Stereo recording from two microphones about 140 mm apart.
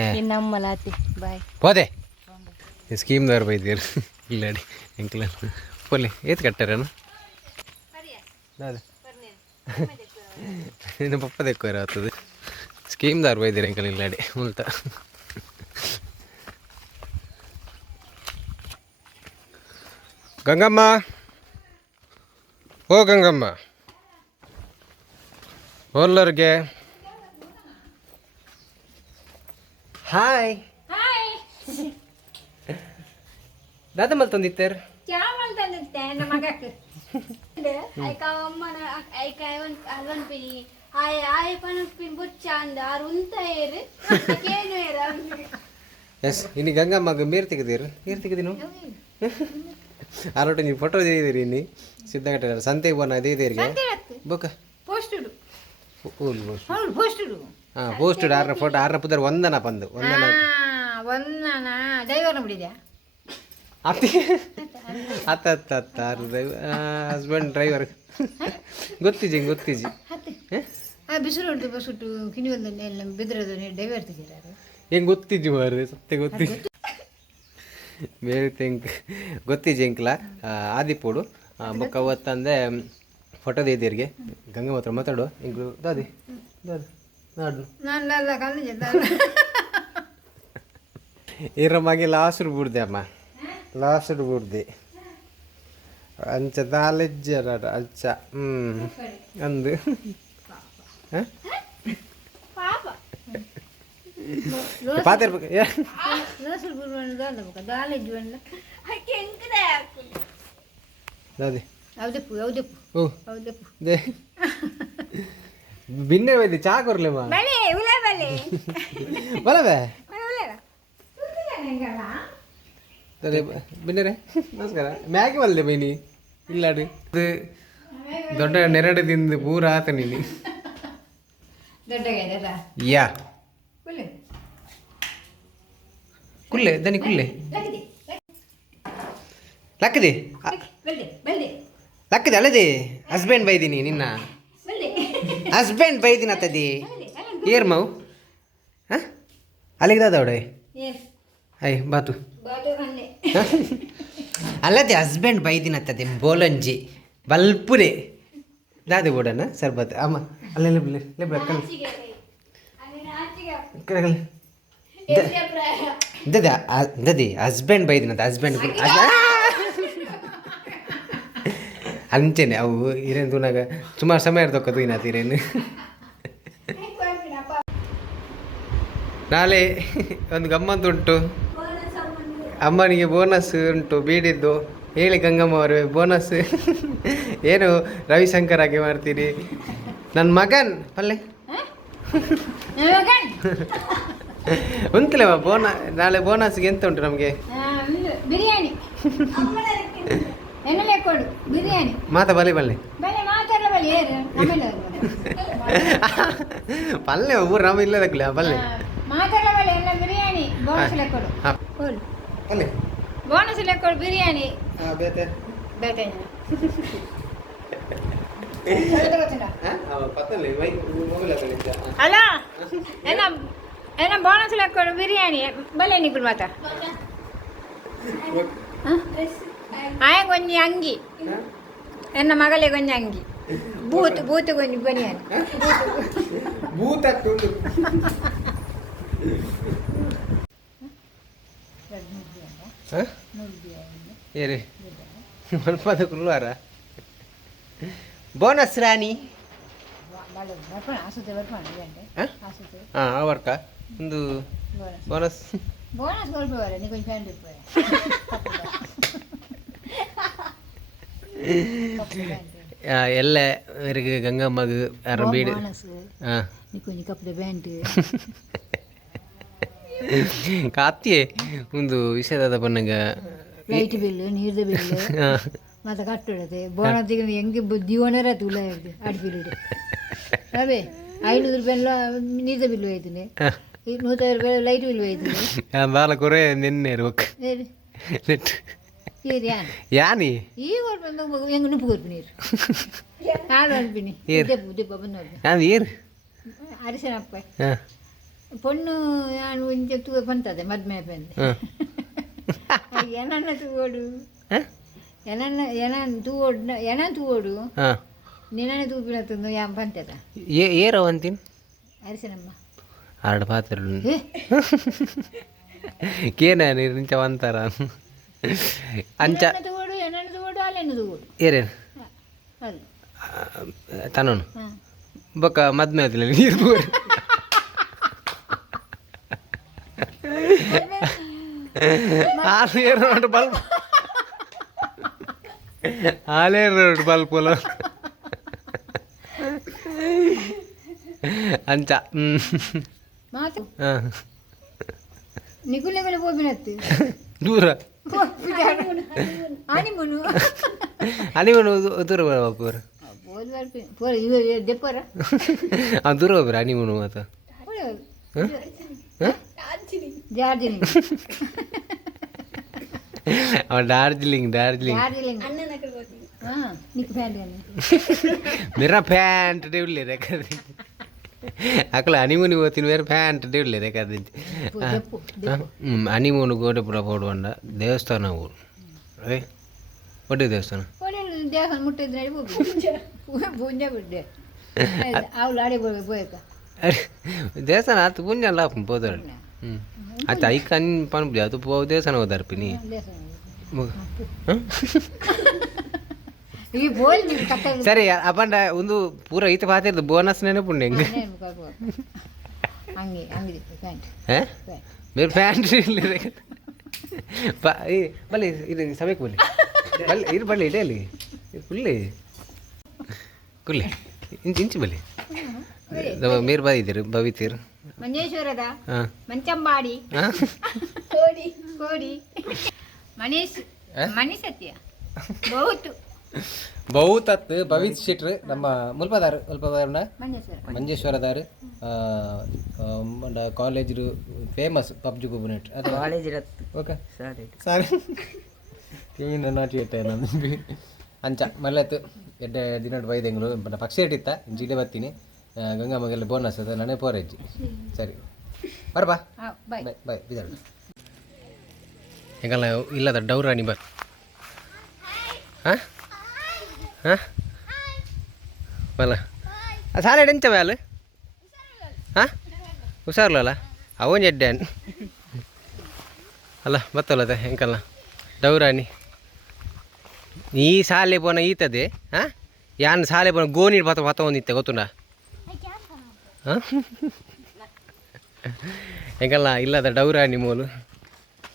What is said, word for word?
పోతే స్కీమ్ దగ్గర పోయి తీరు ఇల్లాడి ఇంకలే పోలే ఏది కట్టారను నేను పప్పది ఎక్కువ రావుతుంది స్కీమ్ దగ్గర పోయి తీరు ఇంకలు ఇల్లాడి ఉల్తా గంగమ్మ ఓ గంగమ్మ ఓర్లర్ಗೆ ಹಾಯ್ ಹಾಯ್ ದಾದ ಮಲ್ ತಂದಿತ್ತರ ಚಾ ಮಲ್ ತಂದಿತ್ತೆ ನಮಗಕ್ಕೆ ಐಕ ಅಮ್ಮನ ಐಕ Ivan ಅಲ್ವನ್ P high hi ಪನ pin ಬುಚ್ಚಾಂದ ಅರುಂತ ಏರು ಕೇನು ಏರ ಎಸ್ ಇನಿ ಗಂಗಮ್ಮಗ ಮೇರ್ ತೆಗೆದಿರು ನೀರ್ ತೆಗೆದಿನು ಆರೋಟ ನೀ ಫೋಟೋ ತೆಗೆದಿರಿ ಇನಿ ಸಿದ್ಧಗಟ್ಟ ಸಂತೆಗೆ ಬನ ಅದೇ ದೇರಿಗೆ ಬೊಕ ಪೋಸ್ಟುಡು ಓಲ್ ಪೋಸ್ಟ್ ಪೋಸ್ಟುಡು ಹಾ ಪೋಸ್ಟುಡು ಆರ ಫೋಟೋ ಆರ ಪುದರ್ ಒಂದನ ಬಂದು ಒಂದನ ಒಂದನ ಡ್ರೈವರ್ ಬಿಡಿದ್ಯಾ ಅತ್ತಿ ಅತ್ತ ಅತ್ತ ಅತ್ತ ಹಸ್ಬೆಂಡ್ ಡ್ರೈವರ್ ಗೊತ್ತಿಜಿ ಗೊತ್ತಿಜಿ ಆ ಬಿಸಿಲು ಹೊಡೆದು ಬಸ್ಸುಟ್ಟು ಕಿಣಿವೊಂದನ್ನೇ ಎಲ್ಲ ಬೆದರದು ಡ್ರೈವರ್ ತೆಗಿರಾರು ಹೆಂಗೆ ಗೊತ್ತಿಜ್ಜಿ ಮಾರು ಸತ್ಯ ಗೊತ್ತಿಜ್ಜಿ ಬೇರೆ ತೆಂಕ್ ಗೊತ್ತಿಜ್ಜಿ ಎಂಕ್ಲ ಆದಿಪೋಡು ಬೊಕ್ಕ ಅವತ್ತಂದೆ ಫೋಟೋ ದೇದಿಯರಿಗೆ ಗಂಗಮ್ಮ ಹತ್ರ ಮಾತಾಡು ಹಿಂಗೆ ದಾದಿ ದಾದಿ ನಾಡು ಇರಮ್ಮಗೆ ಲಾಸ್ಟ್ ಬಿಡ್ದೆ ಅಮ್ಮ ಲಾಸ್ಟ್ ಬಿಡ್ದೆ ಅಂಚ ನಾಲೆಜ್ಜರ ಅಚ್ಚ ಹ್ಞೂ ಅಂದು ಪಾತಿರ್ಬೇಕು ದಾದಿ ಓ ದೇ ಭಿನ್ನ ವೈದ್ಯ ಚಾ ಕೊರ್ಲೆಮ್ಮ ಬಲವೇ ಭಿನ್ನರೇ ನಮಸ್ಕಾರ ಮ್ಯಾಗಿ ಬಲ್ಲೆ ಬೈನಿ ಇಲ್ಲಾಡಿ ಇದು ದೊಡ್ಡ ನೆರಡದಿಂದ ಪೂರ ಆತ ನೀನು ಯಾ ಕುಲ್ಲೆ ದನಿ ಕುಲ್ಲೆ ಲಕ್ಕದಿ ಲಕ್ಕದಿ ಅಲ್ಲದಿ ಹಸ್ಬೆಂಡ್ ಬೈದಿನಿ ನಿನ್ನ ಹಸ್ಬೆಂಡ್ ಬೈದಿನ ತದಿ ಏರ್ ಮಾವು ಹಾಂ ಅಲ್ಲಿಗೆ ದಾದವಡೆ ಅಯ್ಯ ಬಾತು ಅಲ್ಲದೆ ಹಸ್ಬೆಂಡ್ ಬೈದಿನ ತದಿ ಬೋಲಂಜಿ ಬಲ್ಪುರೆ ದಾದೆ ಬೋಡನ ಸರ್ಬತ್ ಅಮ್ಮ ಅಲ್ಲೆಲ್ಲ ದದಿ ಹಸ್ಬೆಂಡ್ ಬೈದಿನಂತ ಹಸ್ಬೆಂಡ್ ಅಂಚೆನೆ ಅವು ಹಿರೇನು ತೂನಾಗ ಸುಮಾರು ಸಮಯ ಇರ್ದೊಕ್ಕದು ಇನ್ನಾತ ಹಿರೇನು ನಾಳೆ ಒಂದು ಗಮ್ಮತ್ತು ಉಂಟು ಅಮ್ಮನಿಗೆ ಬೋನಸ್ ಉಂಟು ಬೀಡಿದ್ದು ಹೇಳಿ ಗಂಗಮ್ಮ ಅವರೇ ಬೋನಸ್ ಏನು ರವಿಶಂಕರ್ ಆಗಿ ಮಾಡ್ತೀರಿ ನನ್ನ ಮಗನ್ ಪಲ್ಲೆ ಉಂಟಲ್ಲವ ಬೋನ ನಾಳೆ ಬೋನಸ್ಗೆ ಎಂತ ಉಂಟು ನಮಗೆ ಬಿರಿಯಾನಿ ಬಿರಿಯಾನಿ ಮಾತಾ ಬಲೆ ಬಲ್ಲೆ ಪಲ್ಲೆ ಊರು ನಮ್ಮ ಇಲ್ಲದಕ್ಕಲೆ ಬಲ್ಲೆ ಬಿರಿಯಾನಿ ಬೋನಸ್ ಲೆಕ್ಕೊಡು ಬಿರಿಯಾನಿ ಬೇತೆ ಬೇತೆ ಅಲ್ಲ ಏನ ಏನ ಬೋನಸ್ ಲೆಕ್ಕೊಡು ಬಿರಿಯಾನಿ ಬಲೆ ನಿಕ್ಕಳು ಮಾತಾ ಆಯ ಕೊಂಚ ಅಂಗಿ ಎನ್ನ ಮಗಲೇ ಕೊಂಚ ಅಂಗಿ ಬೂತ್ ಬೂತ್ ಕೊಂಚ ಬನಿಯಾನಿ ಬೂತ್ ఏ రే మనపద keluar bonus Rani awarka ಒಂದು bonus bonus ಕೊಡ್ಬೋರೆ ನೀ ಕೊಂಚ ಫ್ಯಾನ್ ಇರ್ಬೋದು ಎಲ್ಲ ಇರಿಗೆ ಗಂಗಮ್ಮಗೆ ಯಾರು ಬೀಡು ಹಾಂ ನೀ ಕೊಂಚ ಕಪ್ಪದ ಬ್ಯಾಂಡ್ ಕಾತಿಯೇ ಒಂದು ವಿಷಯದ ಪನ್ನಗ ಲೈಟ್ ಬಿಲ್ ನೀರ್ದ ಬಿಲ್ ಮತ್ತೆ ಕಟ್ಟಿಡದೆ ಬೋನಸ್ಸಿಗೆ ಹೆಂಗೆ ಜೀವನರ ತುಳ ಅಡ್ಬಿಲ್ಡು ಅವೇ ಐನೂರು ರೂಪಾಯಿ ನೀರ್ದ ಬಿಲ್ ಹೋಯ್ತೀನಿ ನೂತೈದು ರೂಪಾಯಿ ಲೈಟ್ ಬಿಲ್ ಹೋಯ್ತೀನಿ ಬಾಲ ಕೊರೆ ನಿನ್ನೆ ಇರ್ಬೇಕು ಯಾನಿ ಈಗ ಹೆಂಗೆ ನುಪ್ಪು ಕೊಡ್ತೀನಿ ಹಾಲು ಅನ್ಪಿನಿ ದೆಪ್ಪು ದೆಪ್ಪ ಬಂದು ಏರು ಅರಿಶನಪ್ಪ பொண்ணு நான் கொஞ்சம் தூ பண்ணுறது மதுமே பண்ணு என்னென்ன தூவோடு என்னென்ன என்ன தூவோடு என்ன தூவோடு నేనే తూపినట్టుంది ఏం పంతేదా ఏ ఏ రవంతిన్ అరిసెనమ్మ ఆడ పాత్రలు కేనా నిర్మించవంతారా అంచ తూడు ఎన్నెన్న తూడు అల్లెన్న తూడు ఏరే తనను బొక్క మద్మేతలే నీరు తూడు Aleru road bulb Aleru road బల్బులో అంచ మాకు నికుల్ నికుల్ పోపినట్టు దూర హనీమూన్ హనీమూన్ దూర పోర పోల్ వల్పి పోర ఇవ దెప్పర ఆ దూర పోర హనీమూన్ మాత డార్జిలింగ్ ఆ డార్జిలింగ్ డార్జిలింగ్ డార్జిలింగ్ అన్న నక్కడ పోతి ఆ నీకు ఫ్యాంట్ గాని मेरा ఫ్యాంట్ డెవలే రేక అక్కడ హనీమూన్ పోతిన వేరే ఫ్యాంట్ డెవలే రేక హనీమూన్ గోడ పుర పోడుండ దేవస్థాన ఊరు అదే ಒಡ್ಡೆ ದೇವಸ್ಥಾನ ಒಡ್ಡೆ ದೇವಸ್ಥಾನ ಮುಟ್ಟಿದ್ರೆ ನಡಿ ಹೋಗಿ ಪೂಂಜ ಬಿಡ್ಡೆ ಅವಳು ಆಡಿ ಹೋಗ್ಬೇಕ ದೇವಸ್ಥಾನ ಆತು ಪೂಂಜ ಅಲ್ಲ ಹೋದಳು ಹ್ಞೂ ಆಯ್ತು ಐ ಕನ್ ಪನ್ಬಿಡಿ ಅದು ಪೋ ದೇವಸ್ಥಾನ ಹೋದಾರ್ಪಿನಿ ಸರಿ ಅಪ್ಪಂಡ ಒಂದು ಪೂರ ಈತ ಪಾತಿರ್ದು ಬೋನಸ್ ನೆನಪುಂಡೆ ಹೆಂಗೆ మీరు ప్యాంట్ లేదు బల్లి ఇది సమయకు బల్లి బల్లి ఇది బల్లి ఇదే కుల్లి కుల్లి ఇంಚು ಇಂಚು ಬಲ್ಲಿ మీరు ಬೈದಿರು ಬವಿತೀರು ಮಂಜೇಶ್ವರದ ಮಂಚಂಬಾಡಿ ಕೋಡಿ ಕೋಡಿ ಮನೀಶ್ ಮನೀಶ್ ಸತ್ಯ ಬಹುತ್ ಬಹುತ್ ಭವಿತ್ ಶೆಟ್ರು ನಮ್ಮ ಮುಲ್ಪದಾರು ಮುಲ್ಪದಾರನ ಮಂಜೇಶ್ವರದಾರು ಕಾಲೇಜ್ ಫೇಮಸ್ ಪಬ್ಜಿ ಗುಬ್ಬನೆಟ್ ಅದು ಕಾಲೇಜ್ ಓಕೆ ಸರಿ ಸರಿ ಕಿವಿನ ನಾಟಿ ಇಟ್ಟ ನಂದು ಅಂಚ ಮಲ್ಲತ್ತು ಎಡ್ಡೆ ದಿನ ಬೈದೆಂಗಳು ಪಕ್ಷಿ ಇಟ್ಟಿತ್ತ ಜಿಲ್ಲೆ ಬರ್ತೀನಿ ಗಂಗಮ್ಮಗೆ ಬೋನಸ್ ಅದ ನನೇ ಪೋರೆಜ್ಜಿ ಸರಿ ಬರ್ ಬಾ ಬಾಯ್ ಬಾಯ್ ಬಿದ್ದಾಳ ಹೆಂಗಲ್ಲ ಇಲ್ಲದ ಡೌರಾಣಿ ಬರ್ ಹಾಂ ಹಾಂ ಬಲ್ಲ ಸಾಲ ಎಂಚ ವ್ಯಾಲು ಹಾಂ ಹುಷಾರ್ಲಲ್ಲ ಅವನ್ ಎಡ್ಡ್ಯಾನ್ ಅಲ್ಲ ಬತ್ತಲ್ಲದ ಹೆಂಕಲ್ಲ ಡೌರಾಣಿ ಈ ಶಾಲೆ ಪೋನ ಈತದೆ ಹಾಂ ಯಾನ್ ಶಾಲೆ ಪೋನ ಗೋಣಿ ಪತ ಪತ ಒಂದಿತ್ತೆ ಗೊತ್ತುಂಡ ಹಾಂ ಹೆಂಗಲ್ಲ ಇಲ್ಲದ ಡೌರಾಣಿ ಮೂಲು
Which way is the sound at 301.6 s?
50° left (ahead or behind).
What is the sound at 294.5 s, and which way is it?
Speech, 50° left (ahead or behind).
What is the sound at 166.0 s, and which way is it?
Speech, 55° left (ahead or behind).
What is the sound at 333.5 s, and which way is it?
Laughter, 55° left (ahead or behind).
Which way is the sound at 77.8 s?
10° right (ahead or behind).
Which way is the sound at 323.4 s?
30° right (ahead or behind).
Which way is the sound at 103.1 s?
25° right (ahead or behind).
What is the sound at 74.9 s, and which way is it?
Speech, 15° right (ahead or behind).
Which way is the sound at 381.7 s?
65° left (ahead or behind).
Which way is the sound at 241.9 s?
25° left (ahead or behind).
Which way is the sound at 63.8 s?
5° right (ahead or behind).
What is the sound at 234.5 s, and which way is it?
Speech, 15° right (ahead or behind).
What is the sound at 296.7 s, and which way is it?
Speech, 50° left (ahead or behind).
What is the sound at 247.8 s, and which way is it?
Speech, centre (ahead or behind).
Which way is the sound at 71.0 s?
25° left (ahead or behind).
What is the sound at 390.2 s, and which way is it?
Speech, 15° right (ahead or behind).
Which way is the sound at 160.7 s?
35° left (ahead or behind).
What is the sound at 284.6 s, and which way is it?
Speech, 60° left (ahead or behind).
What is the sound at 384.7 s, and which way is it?
Speech, 10° right (ahead or behind).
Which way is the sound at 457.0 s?
10° left (ahead or behind).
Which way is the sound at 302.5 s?
10° right (ahead or behind).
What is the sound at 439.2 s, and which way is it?
Speech, 50° left (ahead or behind).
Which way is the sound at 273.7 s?
45° left (ahead or behind).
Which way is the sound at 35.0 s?
20° left (ahead or behind).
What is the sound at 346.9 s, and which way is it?
Speech, 10° right (ahead or behind).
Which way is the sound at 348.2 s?
20° left (ahead or behind).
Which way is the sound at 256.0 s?
20° left (ahead or behind).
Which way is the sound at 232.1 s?
5° left (ahead or behind).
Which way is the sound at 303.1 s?
50° left (ahead or behind).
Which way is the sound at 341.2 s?
10° right (ahead or behind).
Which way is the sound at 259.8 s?
45° right (ahead or behind).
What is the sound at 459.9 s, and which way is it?
A woman's voice, 30° left (ahead or behind).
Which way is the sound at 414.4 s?
10° left (ahead or behind).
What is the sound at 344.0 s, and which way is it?
Speech, 10° right (ahead or behind).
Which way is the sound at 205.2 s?
5° left (ahead or behind).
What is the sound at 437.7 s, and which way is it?
Speech, 55° left (ahead or behind).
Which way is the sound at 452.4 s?
Centre (ahead or behind).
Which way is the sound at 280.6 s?
65° left (ahead or behind).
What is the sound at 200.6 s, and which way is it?
A woman's voice, 50° left (ahead or behind).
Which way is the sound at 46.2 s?
25° right (ahead or behind).